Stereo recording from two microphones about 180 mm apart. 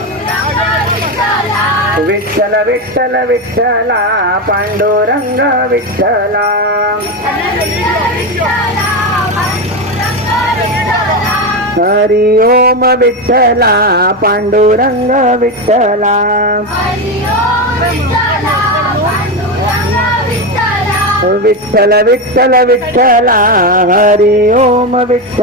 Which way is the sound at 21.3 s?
55° right (ahead or behind).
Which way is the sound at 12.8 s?
60° right (ahead or behind).